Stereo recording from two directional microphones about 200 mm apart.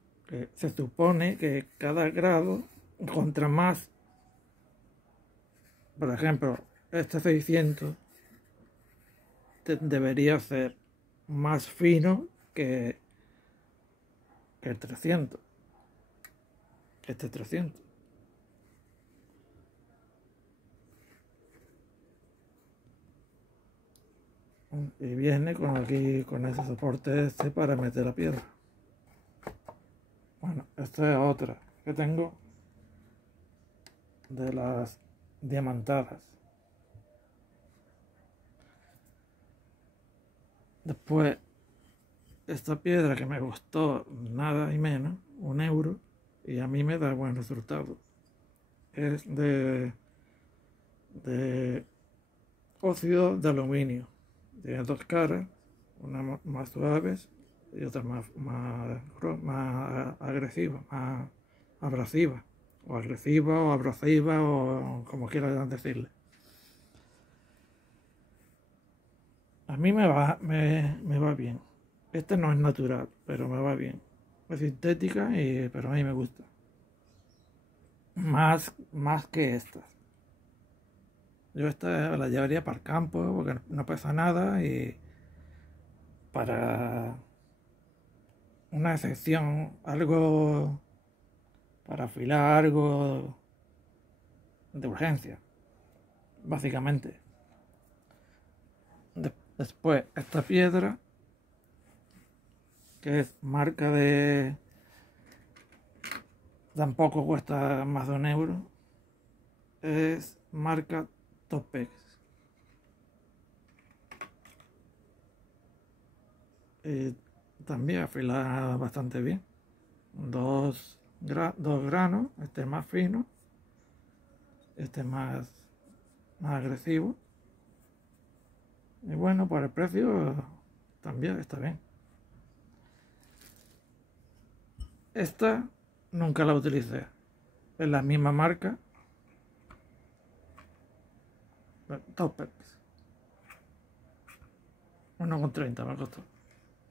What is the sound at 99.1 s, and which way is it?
Speech, 5° right (ahead or behind).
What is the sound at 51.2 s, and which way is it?
A man's voice, centre (ahead or behind).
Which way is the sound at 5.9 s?
10° right (ahead or behind).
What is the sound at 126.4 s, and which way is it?
Speech, centre (ahead or behind).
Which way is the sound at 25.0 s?
15° right (ahead or behind).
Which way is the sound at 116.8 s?
Centre (ahead or behind).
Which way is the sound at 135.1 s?
5° right (ahead or behind).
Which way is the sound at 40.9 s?
10° right (ahead or behind).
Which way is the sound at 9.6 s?
5° right (ahead or behind).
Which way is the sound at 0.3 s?
5° right (ahead or behind).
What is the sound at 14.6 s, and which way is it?
Speech, 15° right (ahead or behind).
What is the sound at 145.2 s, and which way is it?
Speech, 10° right (ahead or behind).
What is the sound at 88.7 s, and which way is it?
Speech, centre (ahead or behind).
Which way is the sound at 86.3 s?
10° right (ahead or behind).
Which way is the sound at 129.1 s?
15° right (ahead or behind).